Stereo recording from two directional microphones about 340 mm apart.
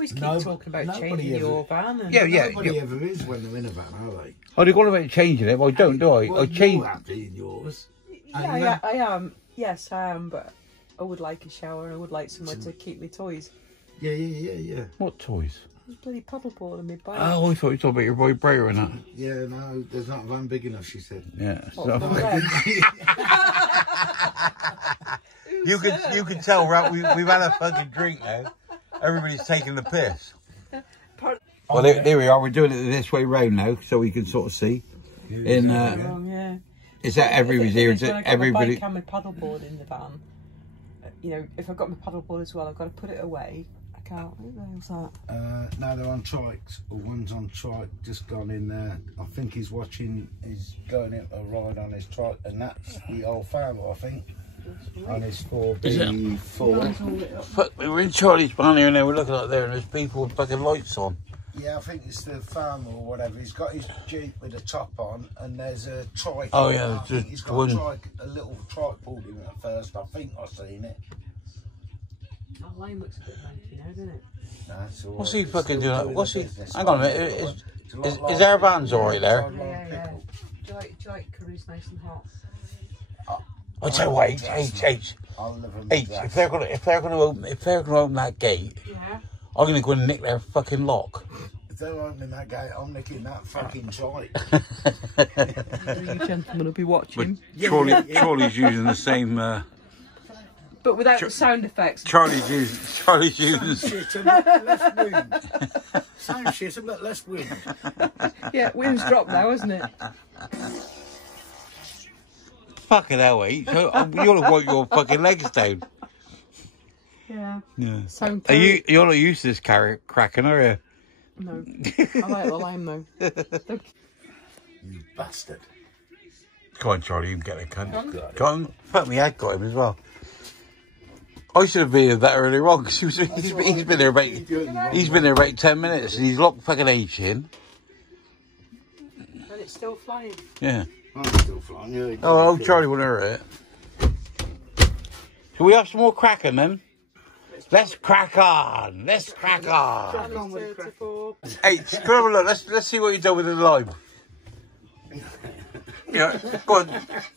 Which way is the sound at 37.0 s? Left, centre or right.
Centre.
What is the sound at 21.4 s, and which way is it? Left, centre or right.
Speech, left.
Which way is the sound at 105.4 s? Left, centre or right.
Centre.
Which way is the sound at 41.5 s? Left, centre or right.
Centre.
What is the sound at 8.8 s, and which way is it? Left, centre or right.
Speech, centre.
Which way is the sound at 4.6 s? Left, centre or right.
Left.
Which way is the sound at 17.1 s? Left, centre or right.
Left.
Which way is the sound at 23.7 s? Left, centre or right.
Centre.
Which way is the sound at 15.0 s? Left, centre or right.
Left.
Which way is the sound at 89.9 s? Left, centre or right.
Centre.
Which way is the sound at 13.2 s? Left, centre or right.
Centre.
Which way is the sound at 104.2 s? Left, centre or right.
Left.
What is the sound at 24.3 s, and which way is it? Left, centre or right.
Speech, centre.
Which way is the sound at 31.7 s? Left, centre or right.
Centre.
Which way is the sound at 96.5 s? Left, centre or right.
Left.